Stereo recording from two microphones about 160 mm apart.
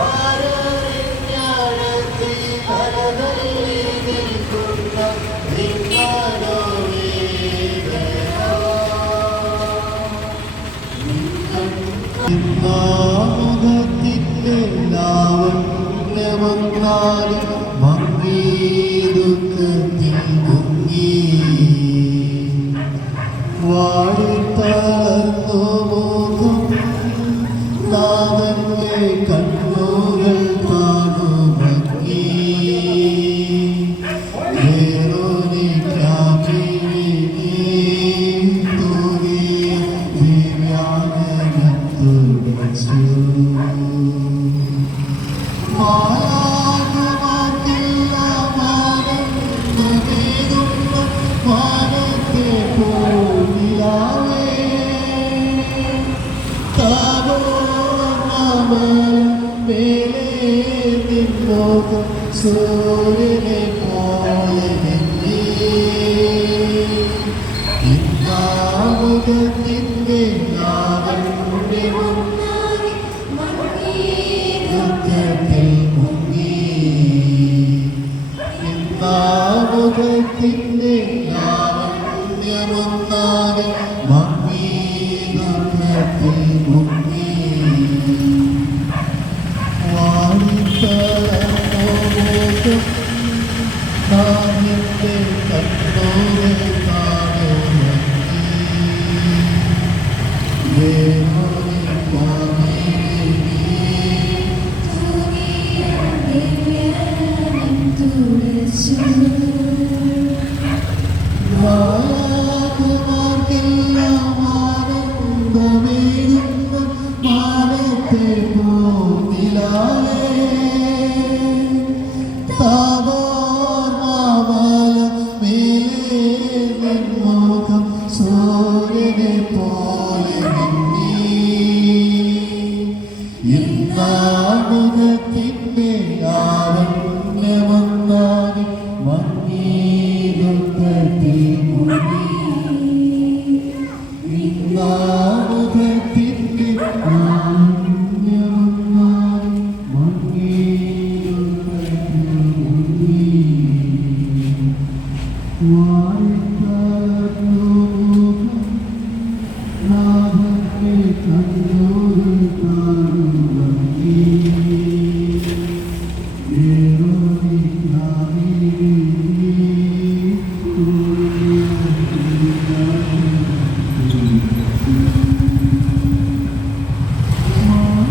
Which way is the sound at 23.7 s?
25° right (ahead or behind).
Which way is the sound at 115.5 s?
30° right (ahead or behind).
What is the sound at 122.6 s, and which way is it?
Music, 30° right (ahead or behind).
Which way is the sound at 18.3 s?
25° right (ahead or behind).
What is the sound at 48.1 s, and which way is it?
Music, 30° right (ahead or behind).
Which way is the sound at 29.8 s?
25° right (ahead or behind).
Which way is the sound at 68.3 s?
30° right (ahead or behind).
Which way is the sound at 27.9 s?
25° right (ahead or behind).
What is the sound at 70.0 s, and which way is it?
Chant, 25° right (ahead or behind).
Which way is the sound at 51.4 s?
30° right (ahead or behind).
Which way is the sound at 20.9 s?
25° right (ahead or behind).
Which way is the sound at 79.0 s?
30° right (ahead or behind).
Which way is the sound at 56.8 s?
30° right (ahead or behind).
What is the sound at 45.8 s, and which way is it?
Music, 30° right (ahead or behind).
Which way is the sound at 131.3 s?
30° right (ahead or behind).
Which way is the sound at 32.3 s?
30° right (ahead or behind).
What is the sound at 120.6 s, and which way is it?
Chant, 30° right (ahead or behind).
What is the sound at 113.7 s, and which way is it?
Music, 30° right (ahead or behind).